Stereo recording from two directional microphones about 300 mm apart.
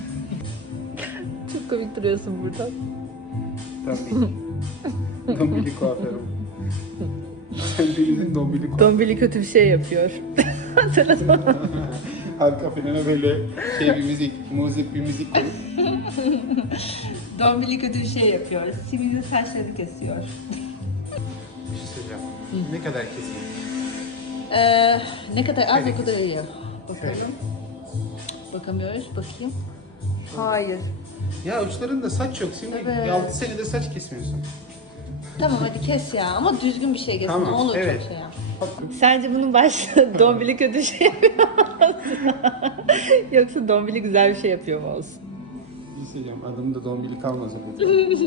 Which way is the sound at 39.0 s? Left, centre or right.
Right.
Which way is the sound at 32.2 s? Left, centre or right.
Centre.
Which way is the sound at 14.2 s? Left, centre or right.
Centre.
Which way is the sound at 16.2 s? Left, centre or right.
Left.